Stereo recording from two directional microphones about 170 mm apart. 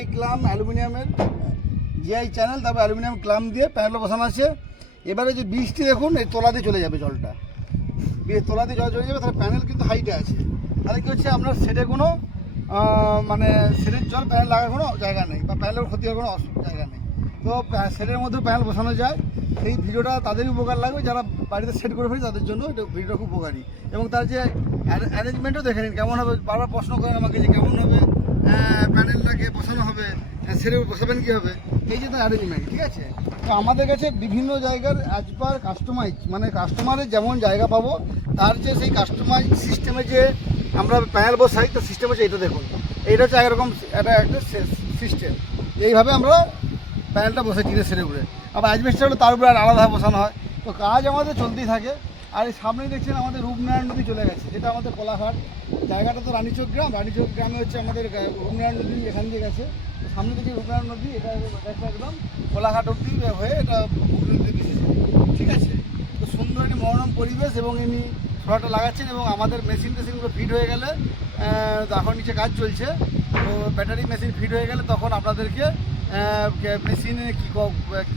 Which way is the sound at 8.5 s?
15° right (ahead or behind).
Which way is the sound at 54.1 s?
15° left (ahead or behind).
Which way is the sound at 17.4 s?
15° right (ahead or behind).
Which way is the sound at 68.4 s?
10° right (ahead or behind).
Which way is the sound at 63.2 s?
20° right (ahead or behind).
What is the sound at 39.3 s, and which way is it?
Speech, 25° right (ahead or behind).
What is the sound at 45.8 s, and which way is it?
Speech, 30° right (ahead or behind).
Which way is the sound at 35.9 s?
10° right (ahead or behind).